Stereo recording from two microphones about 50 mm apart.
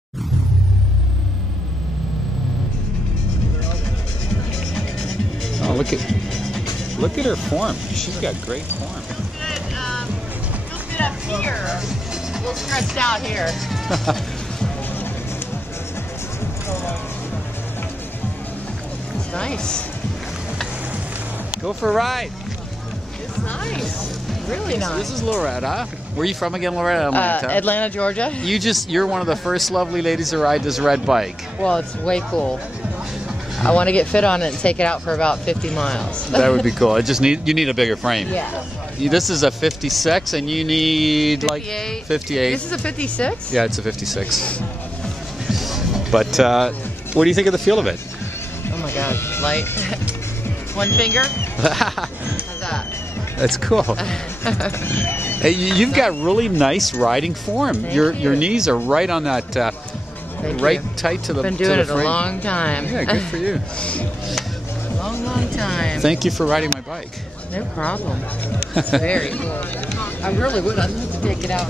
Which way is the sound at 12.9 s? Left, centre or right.
Centre.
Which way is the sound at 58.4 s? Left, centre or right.
Centre.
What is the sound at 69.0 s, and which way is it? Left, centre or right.
Speech, centre.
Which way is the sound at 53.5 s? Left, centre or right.
Centre.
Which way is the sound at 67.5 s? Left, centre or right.
Left.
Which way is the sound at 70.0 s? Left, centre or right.
Left.